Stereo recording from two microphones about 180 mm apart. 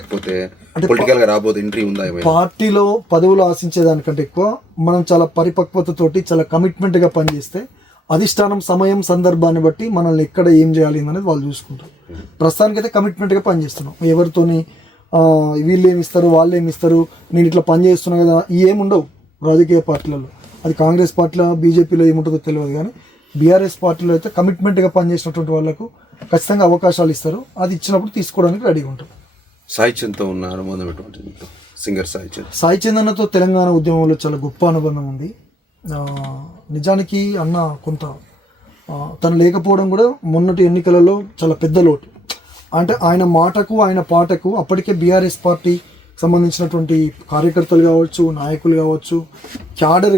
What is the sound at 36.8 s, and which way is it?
Speech, 30° left (ahead or behind).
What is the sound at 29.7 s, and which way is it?
Speech, 5° right (ahead or behind).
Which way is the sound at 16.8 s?
25° left (ahead or behind).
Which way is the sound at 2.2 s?
25° left (ahead or behind).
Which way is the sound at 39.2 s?
30° left (ahead or behind).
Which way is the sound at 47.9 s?
25° left (ahead or behind).